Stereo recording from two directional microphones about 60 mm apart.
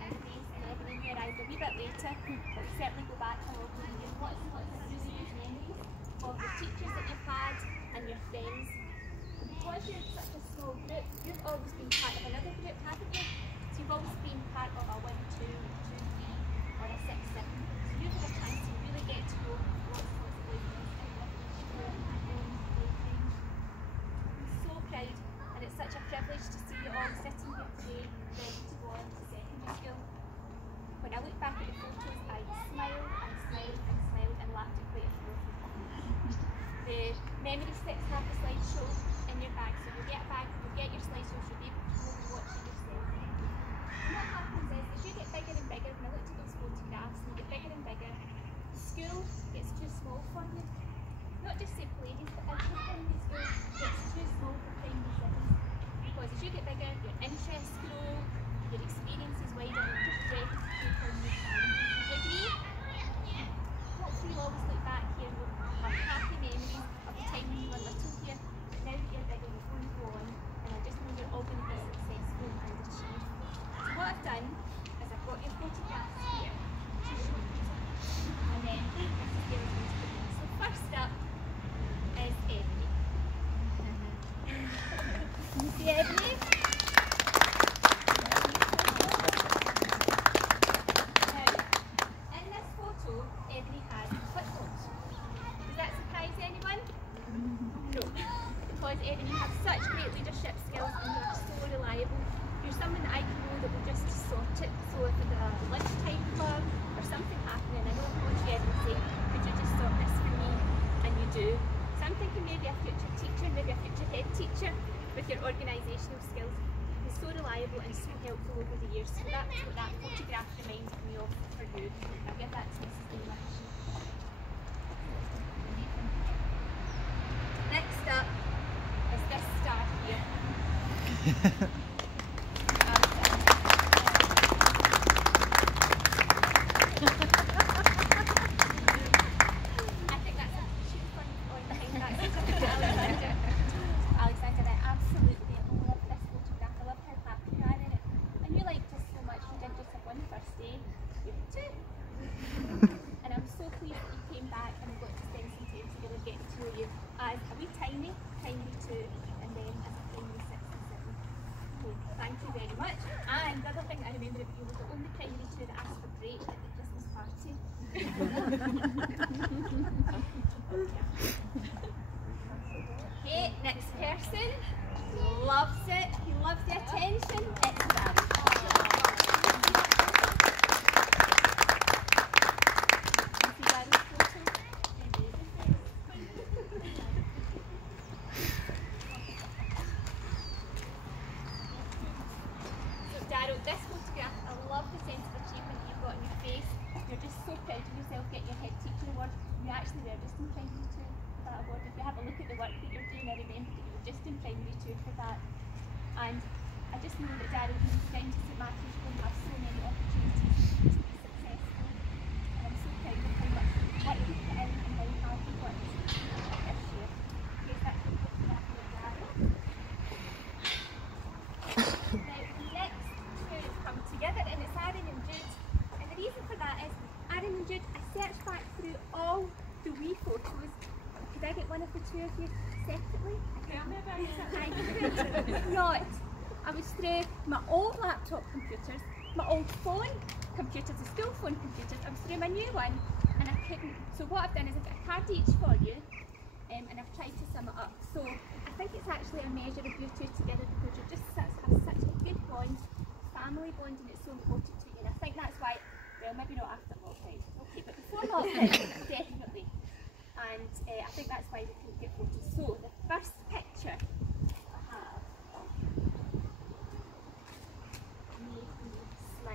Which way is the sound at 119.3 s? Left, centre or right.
Centre.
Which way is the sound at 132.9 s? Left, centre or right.
Centre.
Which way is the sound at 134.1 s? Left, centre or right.
Right.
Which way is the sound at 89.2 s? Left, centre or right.
Right.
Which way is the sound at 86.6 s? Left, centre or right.
Centre.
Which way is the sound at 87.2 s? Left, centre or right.
Centre.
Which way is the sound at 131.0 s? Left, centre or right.
Centre.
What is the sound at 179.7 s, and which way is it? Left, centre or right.
Applause, right.